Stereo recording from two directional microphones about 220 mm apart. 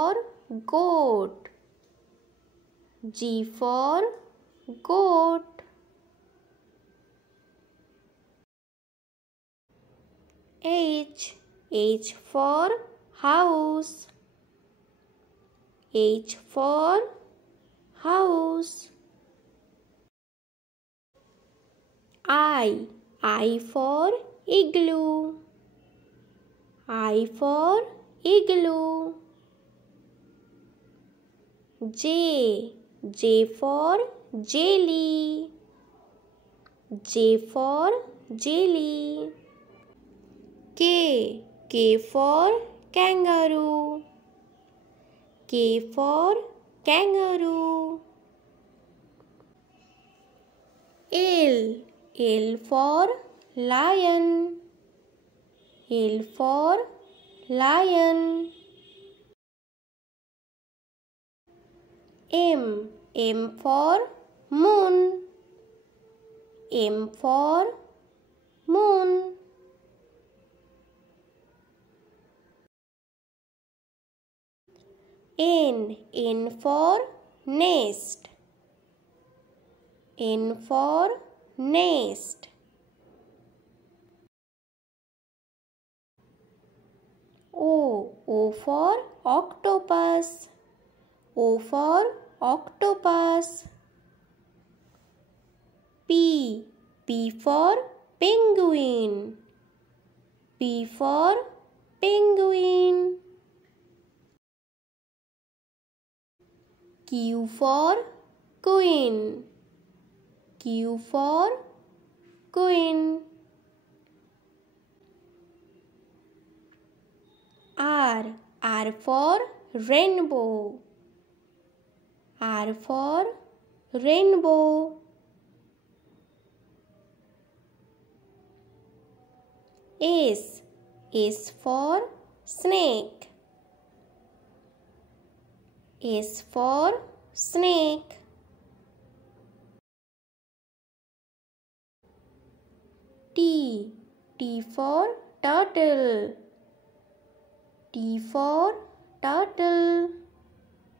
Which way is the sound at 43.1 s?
30° right (ahead or behind).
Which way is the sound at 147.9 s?
20° right (ahead or behind).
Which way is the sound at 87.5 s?
20° right (ahead or behind).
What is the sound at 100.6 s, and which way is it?
A woman's voice, 25° right (ahead or behind).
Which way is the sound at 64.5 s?
15° right (ahead or behind).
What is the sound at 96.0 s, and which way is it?
A woman's voice, 25° right (ahead or behind).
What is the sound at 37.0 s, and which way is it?
A woman's voice, 20° right (ahead or behind).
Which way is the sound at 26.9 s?
25° right (ahead or behind).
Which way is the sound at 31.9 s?
20° right (ahead or behind).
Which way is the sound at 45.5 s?
35° right (ahead or behind).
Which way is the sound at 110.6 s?
20° right (ahead or behind).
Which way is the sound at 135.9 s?
25° right (ahead or behind).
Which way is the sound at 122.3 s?
25° right (ahead or behind).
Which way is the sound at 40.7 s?
35° right (ahead or behind).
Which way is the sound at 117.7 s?
25° right (ahead or behind).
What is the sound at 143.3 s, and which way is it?
A child's voice, 20° right (ahead or behind).